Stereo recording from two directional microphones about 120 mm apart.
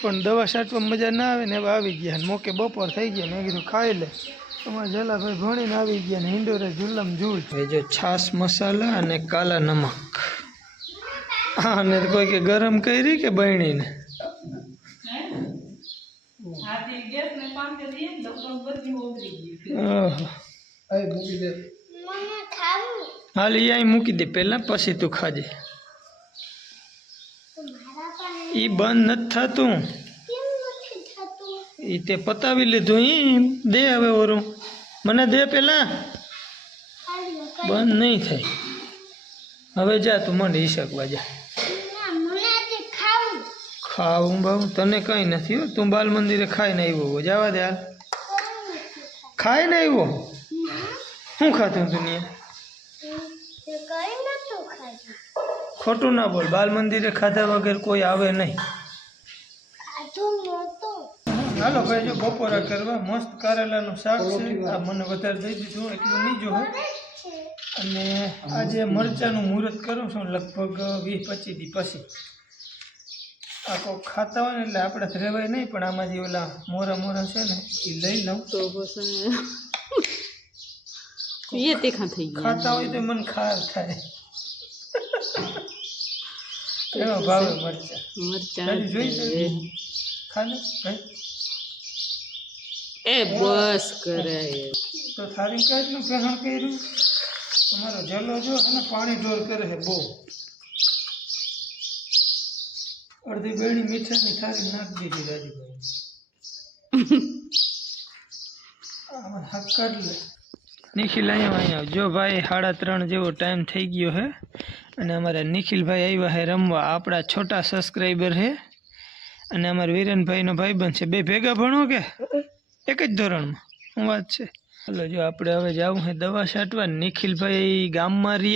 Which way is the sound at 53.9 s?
5° left (ahead or behind).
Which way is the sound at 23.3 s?
45° left (ahead or behind).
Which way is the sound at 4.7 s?
35° right (ahead or behind).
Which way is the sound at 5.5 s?
30° right (ahead or behind).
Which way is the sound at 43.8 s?
45° left (ahead or behind).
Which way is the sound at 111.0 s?
15° left (ahead or behind).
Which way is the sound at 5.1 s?
50° right (ahead or behind).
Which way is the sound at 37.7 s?
35° left (ahead or behind).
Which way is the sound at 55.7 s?
25° left (ahead or behind).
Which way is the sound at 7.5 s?
20° left (ahead or behind).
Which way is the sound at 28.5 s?
50° left (ahead or behind).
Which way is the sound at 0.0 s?
Centre (ahead or behind).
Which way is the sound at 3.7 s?
10° right (ahead or behind).